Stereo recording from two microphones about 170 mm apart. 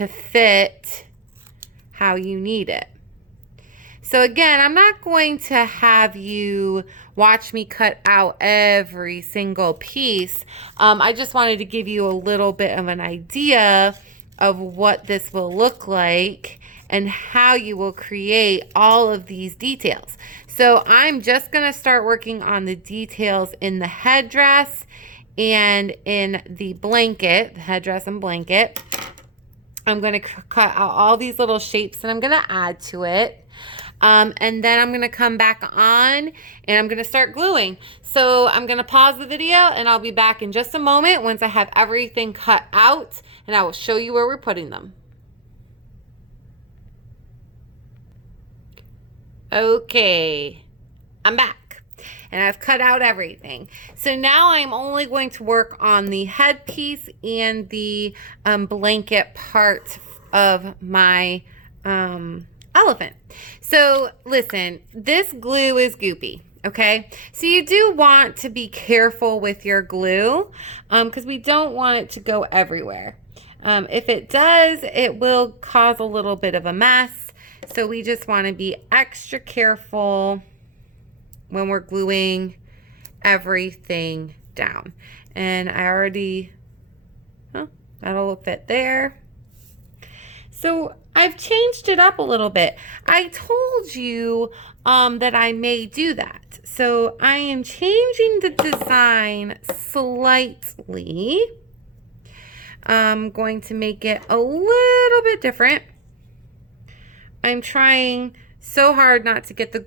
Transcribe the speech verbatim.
to fit how you need it. So again, I'm not going to have you watch me cut out every single piece. Um, I just wanted to give you a little bit of an idea of what this will look like and how you will create all of these details. So I'm just going to start working on the details in the headdress and in the blanket, the headdress and blanket. I'm going to cut out all these little shapes that I'm going to add to it. Um, and then I'm going to come back on and I'm going to start gluing. So I'm going to pause the video and I'll be back in just a moment once I have everything cut out, and I will show you where we're putting them. Okay, I'm back and I've cut out everything. So now I'm only going to work on the headpiece and the um, blanket part of my um, elephant. So listen, this glue is goopy, okay? So you do want to be careful with your glue um, because we don't want it to go everywhere. Um, if it does, it will cause a little bit of a mess. So we just want to be extra careful when we're gluing everything down. And I already, huh, that'll fit there. So I've changed it up a little bit. I told you um, that I may do that. So I am changing the design slightly. I'm going to make it a little bit different. I'm trying so hard not to get the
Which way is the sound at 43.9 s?
30° right (ahead or behind).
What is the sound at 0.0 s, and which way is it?
A woman's voice, 50° right (ahead or behind).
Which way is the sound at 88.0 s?
50° right (ahead or behind).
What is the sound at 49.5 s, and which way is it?
A woman's voice, 30° right (ahead or behind).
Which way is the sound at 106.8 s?
45° right (ahead or behind).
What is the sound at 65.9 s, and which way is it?
A woman's voice, 45° right (ahead or behind).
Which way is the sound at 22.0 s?
50° right (ahead or behind).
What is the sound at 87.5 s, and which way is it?
A woman's voice, 50° right (ahead or behind).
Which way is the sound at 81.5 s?
55° right (ahead or behind).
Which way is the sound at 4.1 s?
50° right (ahead or behind).